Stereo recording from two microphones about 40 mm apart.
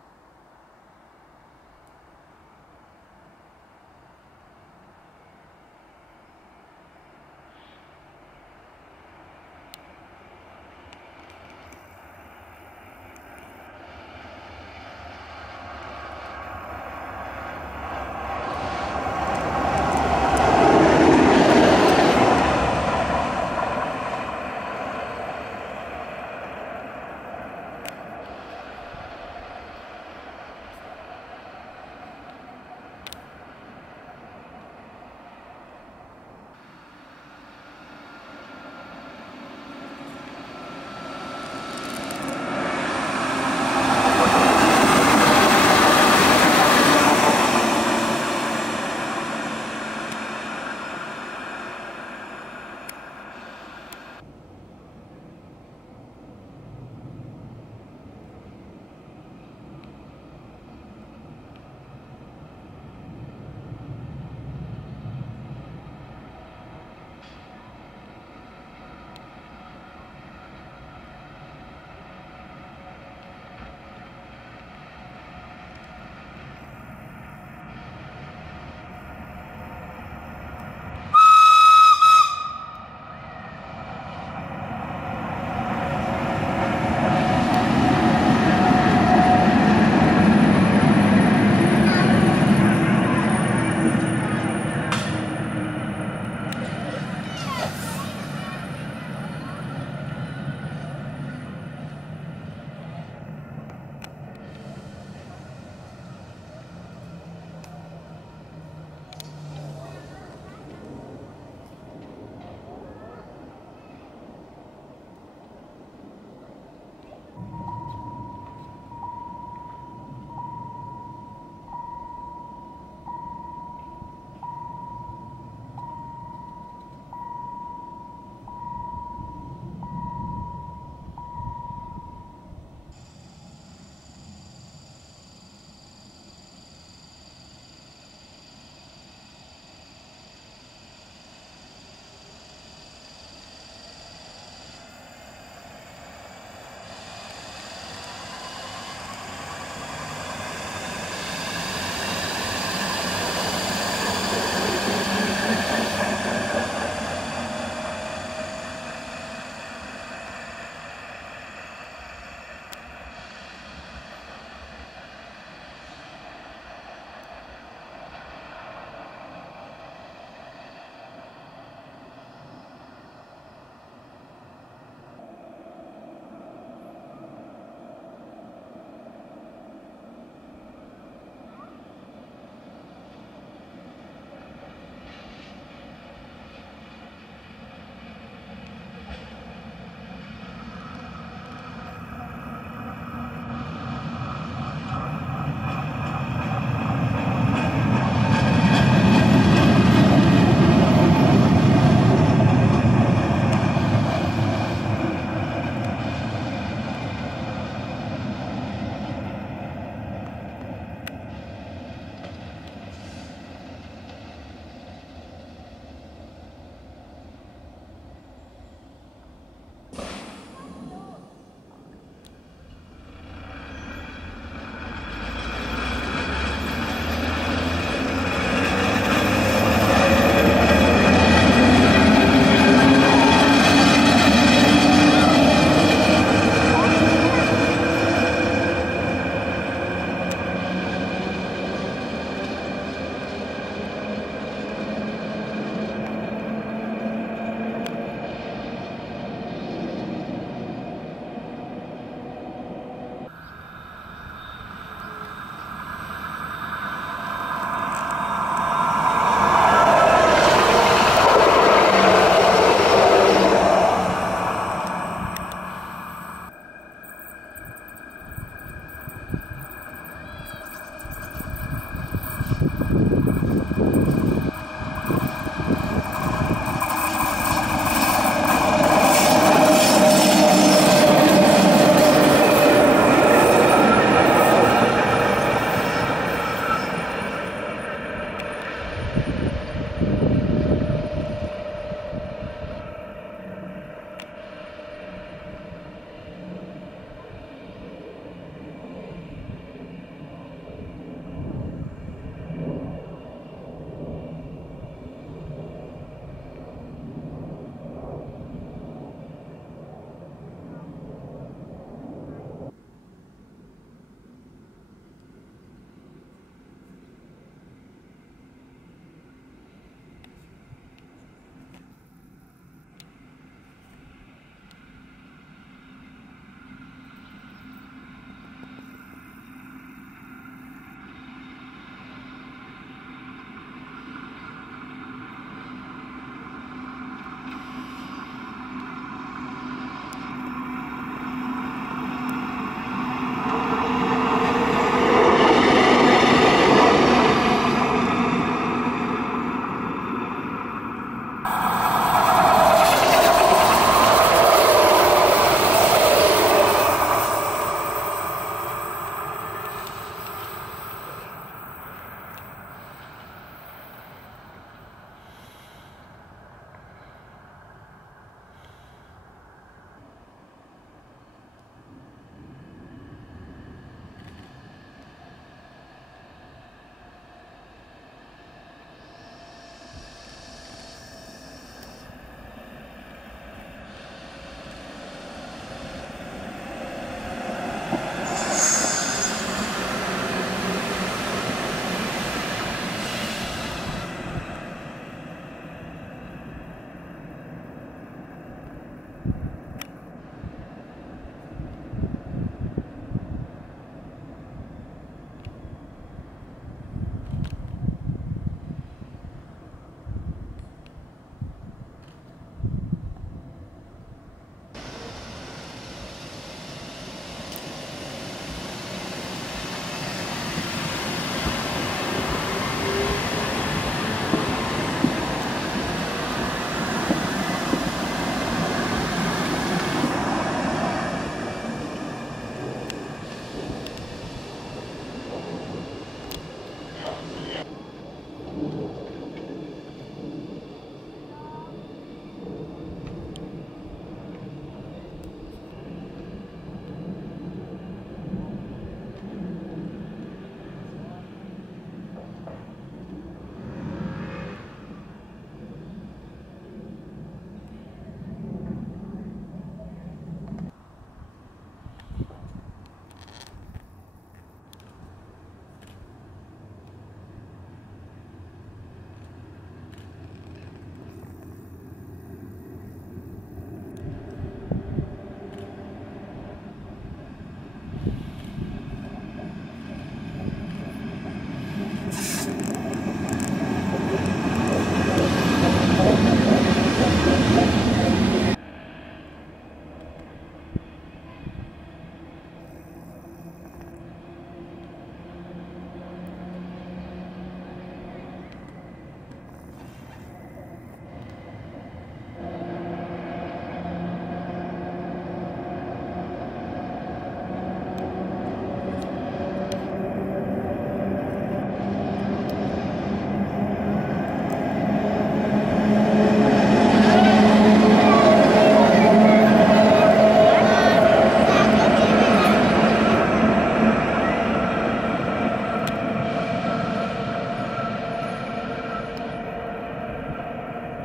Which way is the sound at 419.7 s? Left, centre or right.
Centre.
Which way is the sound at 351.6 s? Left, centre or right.
Right.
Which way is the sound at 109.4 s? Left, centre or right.
Centre.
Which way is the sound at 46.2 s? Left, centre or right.
Left.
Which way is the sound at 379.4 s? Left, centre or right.
Centre.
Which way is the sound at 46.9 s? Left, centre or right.
Left.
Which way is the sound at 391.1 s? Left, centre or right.
Right.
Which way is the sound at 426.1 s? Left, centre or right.
Right.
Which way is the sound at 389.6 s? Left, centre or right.
Right.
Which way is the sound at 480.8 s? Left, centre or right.
Centre.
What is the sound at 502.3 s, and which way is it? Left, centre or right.
Train, centre.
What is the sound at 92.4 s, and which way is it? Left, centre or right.
Vehicle, centre.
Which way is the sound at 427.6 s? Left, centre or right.
Centre.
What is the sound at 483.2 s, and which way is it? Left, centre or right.
Vehicle, right.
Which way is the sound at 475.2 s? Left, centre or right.
Centre.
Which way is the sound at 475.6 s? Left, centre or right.
Centre.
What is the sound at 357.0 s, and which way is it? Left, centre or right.
Vehicle, centre.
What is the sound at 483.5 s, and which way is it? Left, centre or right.
Vehicle, centre.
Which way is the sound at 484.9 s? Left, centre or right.
Centre.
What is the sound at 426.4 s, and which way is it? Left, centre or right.
Vehicle, right.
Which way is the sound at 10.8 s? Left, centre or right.
Centre.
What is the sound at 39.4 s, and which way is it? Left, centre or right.
Vehicle, centre.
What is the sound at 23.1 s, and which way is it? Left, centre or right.
Vehicle, centre.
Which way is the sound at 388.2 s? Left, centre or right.
Centre.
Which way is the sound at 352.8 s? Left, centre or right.
Centre.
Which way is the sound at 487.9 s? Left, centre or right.
Right.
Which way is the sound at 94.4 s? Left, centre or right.
Centre.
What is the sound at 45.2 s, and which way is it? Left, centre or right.
Train, left.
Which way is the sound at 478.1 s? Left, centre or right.
Centre.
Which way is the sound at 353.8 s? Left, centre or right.
Right.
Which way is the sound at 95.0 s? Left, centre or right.
Centre.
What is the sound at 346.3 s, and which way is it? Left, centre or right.
Vehicle, centre.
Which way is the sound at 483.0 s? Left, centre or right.
Centre.